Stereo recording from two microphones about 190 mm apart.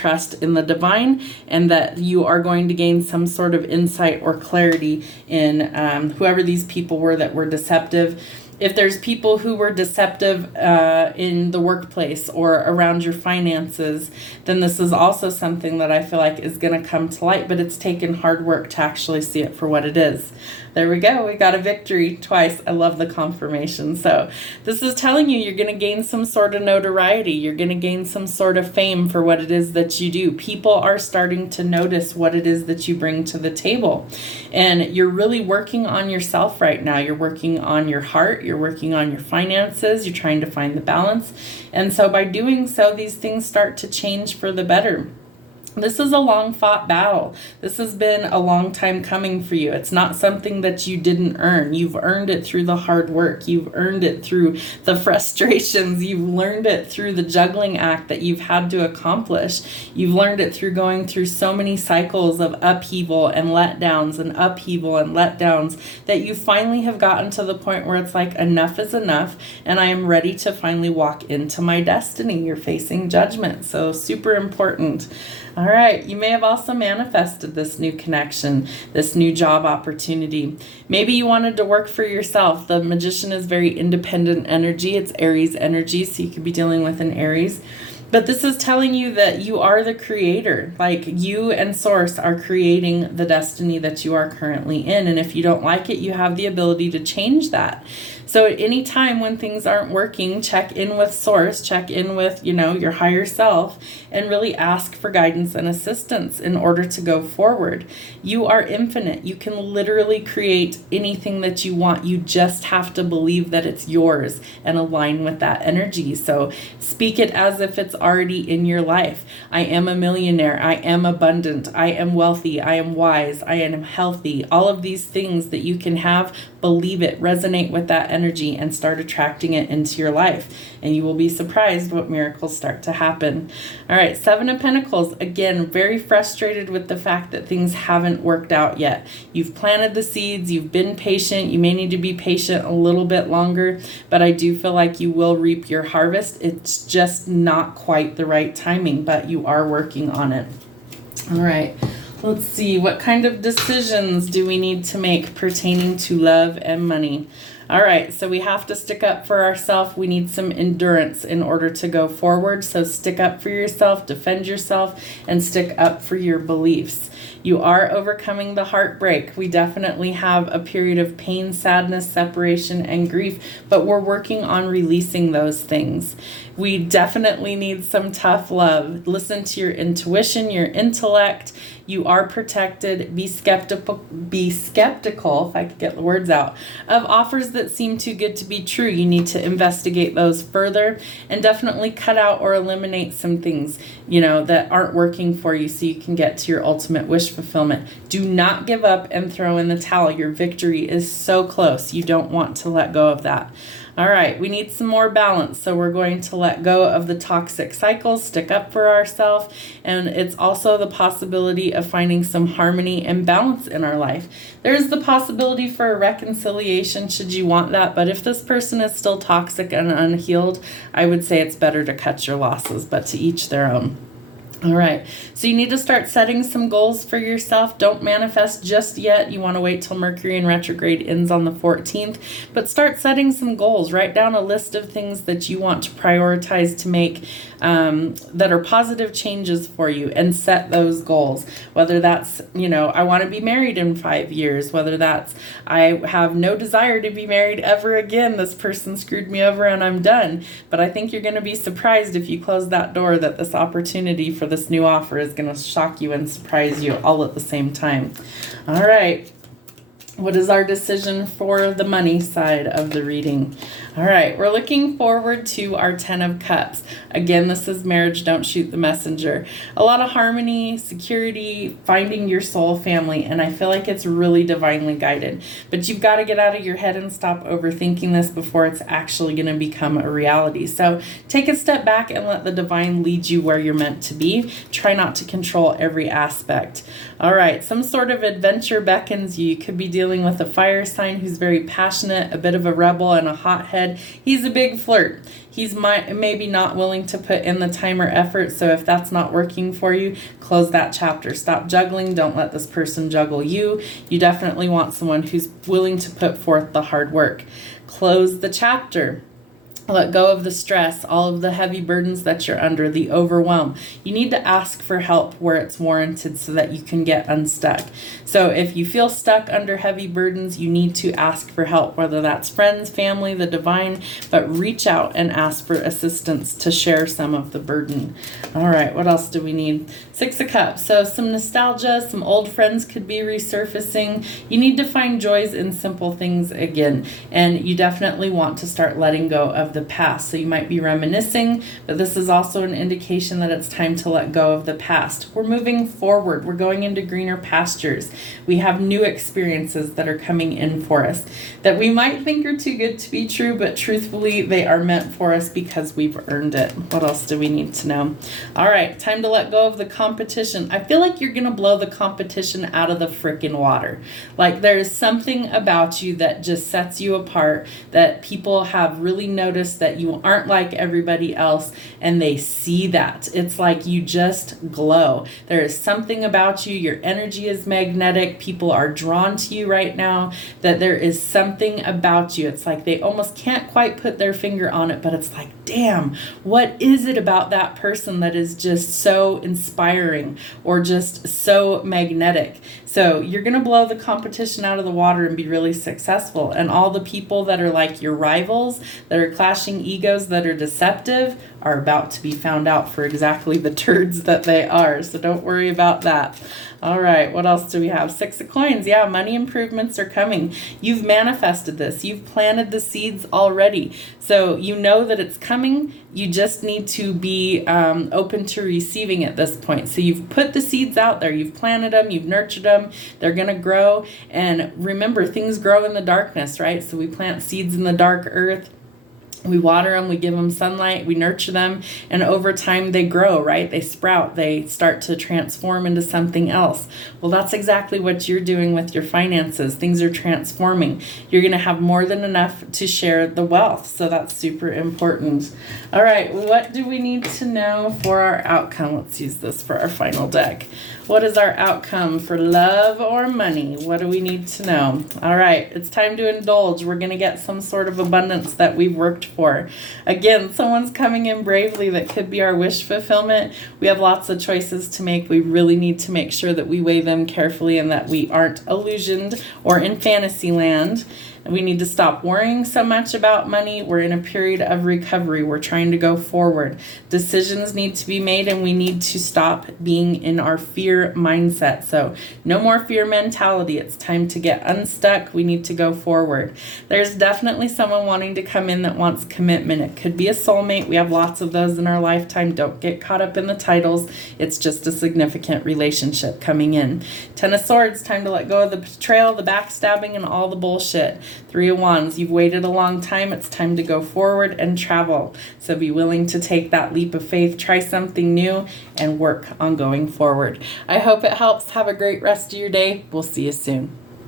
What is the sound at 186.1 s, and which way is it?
Speech, 40° right (ahead or behind).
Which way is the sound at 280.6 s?
40° right (ahead or behind).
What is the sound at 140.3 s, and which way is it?
A woman's voice, 40° right (ahead or behind).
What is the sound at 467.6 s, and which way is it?
Speech, 40° right (ahead or behind).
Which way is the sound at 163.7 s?
40° right (ahead or behind).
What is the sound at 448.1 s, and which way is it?
Speech, 50° right (ahead or behind).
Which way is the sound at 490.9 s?
40° right (ahead or behind).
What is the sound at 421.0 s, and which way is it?
Speech, 45° right (ahead or behind).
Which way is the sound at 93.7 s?
40° right (ahead or behind).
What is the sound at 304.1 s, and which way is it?
A woman's voice, 40° right (ahead or behind).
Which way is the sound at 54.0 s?
35° right (ahead or behind).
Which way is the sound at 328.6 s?
35° right (ahead or behind).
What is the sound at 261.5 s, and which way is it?
Speech, 40° right (ahead or behind).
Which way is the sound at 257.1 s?
40° right (ahead or behind).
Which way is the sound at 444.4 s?
40° right (ahead or behind).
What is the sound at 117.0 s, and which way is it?
Speech, 40° right (ahead or behind).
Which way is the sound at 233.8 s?
40° right (ahead or behind).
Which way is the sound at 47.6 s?
35° right (ahead or behind).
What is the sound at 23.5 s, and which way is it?
A woman's voice, 35° right (ahead or behind).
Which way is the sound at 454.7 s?
40° right (ahead or behind).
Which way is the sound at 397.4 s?
35° right (ahead or behind).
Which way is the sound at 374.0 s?
40° right (ahead or behind).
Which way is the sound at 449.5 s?
35° right (ahead or behind).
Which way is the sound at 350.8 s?
40° right (ahead or behind).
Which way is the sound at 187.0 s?
40° right (ahead or behind).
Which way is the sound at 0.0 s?
30° right (ahead or behind).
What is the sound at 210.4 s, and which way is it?
A woman's voice, 40° right (ahead or behind).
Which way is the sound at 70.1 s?
35° right (ahead or behind).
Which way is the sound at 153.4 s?
35° right (ahead or behind).